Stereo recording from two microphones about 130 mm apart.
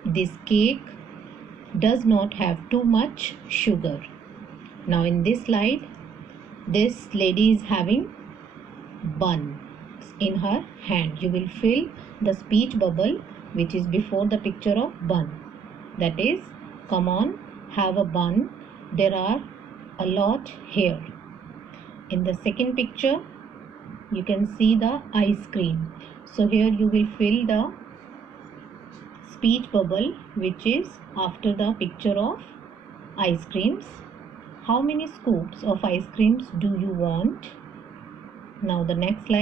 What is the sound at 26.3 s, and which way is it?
Speech, 10° left (ahead or behind).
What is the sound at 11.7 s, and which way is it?
A woman's voice, 5° left (ahead or behind).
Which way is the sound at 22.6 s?
90° left.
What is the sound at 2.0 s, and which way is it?
A woman's voice, 75° left (ahead or behind).